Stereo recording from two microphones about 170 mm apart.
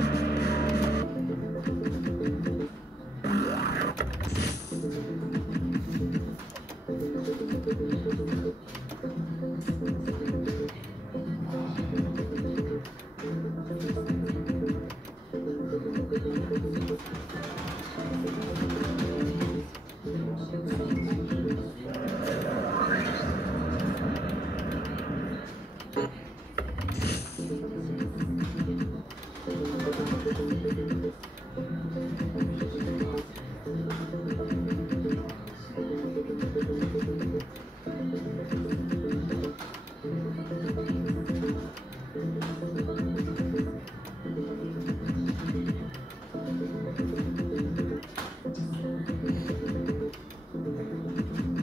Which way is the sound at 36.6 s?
70° left (ahead or behind).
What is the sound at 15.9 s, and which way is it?
Music, 70° left (ahead or behind).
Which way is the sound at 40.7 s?
70° left (ahead or behind).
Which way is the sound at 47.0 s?
70° left (ahead or behind).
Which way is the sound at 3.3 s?
70° left (ahead or behind).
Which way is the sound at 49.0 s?
70° left (ahead or behind).